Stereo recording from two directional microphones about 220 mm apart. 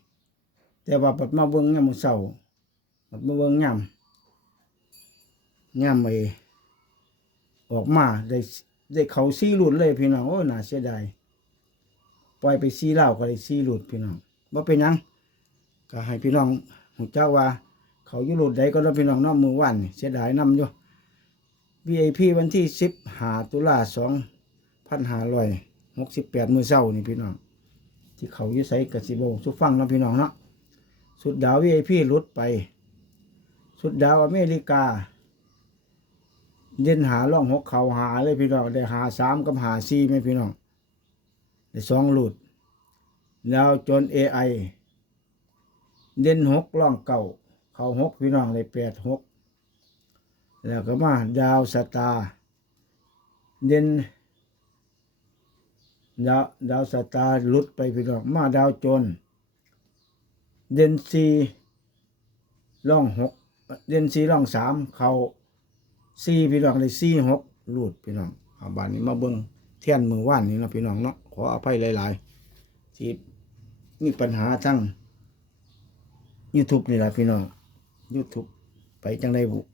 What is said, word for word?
แต่ว่าปัดมาเบิ่งยามมื้อเช้าปัดมาเบิ่งยามยามไอ้ออกมาได้ได้เขาสี่รุ่นเลยพี่น้องโอ้น่าเสียดายปล่อยไปสี่เหล้าก็ได้สี่รุ่นพี่น้องบ่เป็นหยังก็ให้พี่น้องฮู้จักว่าเขาอยู่รุ่นใดก็ได้พี่น้องเนาะมื้อวานนี่เสียดายนำอยู่ วี ไอ พี วันที่สิบห้าตุลาสองพันห้าร้อยหกสิบแปดมื้อเช้านี่พี่น้องที่เขาอยู่ไสก็สิบ่สู่ฟังเนาะพี่น้องเนาะสุดดาว วี ไอ พี หลุดไปสุดดาวอเมริกาเด่นหาล่องหกเขาหาเลยพี่น้องได้หาสามกับหาสี่ไหมพี่น้องได้สองหลุดแล้วจน เอ ไอ เด่นหกล่องเก่าเขาหกพี่น้องได้แปดหกแล้วก็มาดาวสตาร์เด่นดาวดาวสตาร์หลุดไปพี่น้องมาดาวโจนเด่นสี่ล่องหกเด่นสี่ล่องสามเขาสี่พี่น้องได้สี่หกรูดพี่น้องเอาบานนี้มาเบิ่งเทียนมือว่านนี่นะพี่น้องเนาะขออภัยหลายๆที่มีปัญหาทั้ง YouTube นี่แหละพี่น้อง YouTube ไปจังได๋บุ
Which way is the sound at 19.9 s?
45° left (ahead or behind).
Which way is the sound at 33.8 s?
50° left (ahead or behind).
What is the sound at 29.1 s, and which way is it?
Speech, 60° left (ahead or behind).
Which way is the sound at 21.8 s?
45° left (ahead or behind).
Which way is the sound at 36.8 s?
50° left (ahead or behind).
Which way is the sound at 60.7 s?
50° left (ahead or behind).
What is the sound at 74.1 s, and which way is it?
Speech, 35° left (ahead or behind).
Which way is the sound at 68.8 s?
25° left (ahead or behind).